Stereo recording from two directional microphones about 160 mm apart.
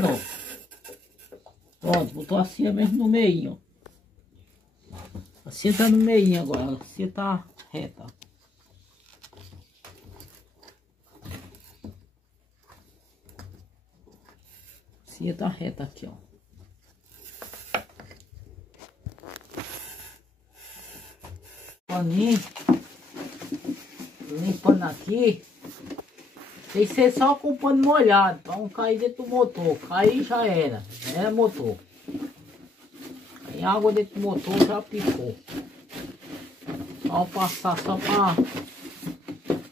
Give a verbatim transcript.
Ó. Pronto, botou a cia mesmo no meio. A cia tá no meio agora. A cia tá reta. A cia tá reta aqui, ó. Paninho. Limpando aqui. Tem que ser só com o pano molhado, pra não cair dentro do motor. Cair já era, já era motor. Tem água dentro do motor, já picou. Só passar só pra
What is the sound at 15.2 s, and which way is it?
Speech, 25° left (ahead or behind).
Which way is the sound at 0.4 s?
10° right (ahead or behind).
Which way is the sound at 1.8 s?
20° left (ahead or behind).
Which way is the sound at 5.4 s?
25° left (ahead or behind).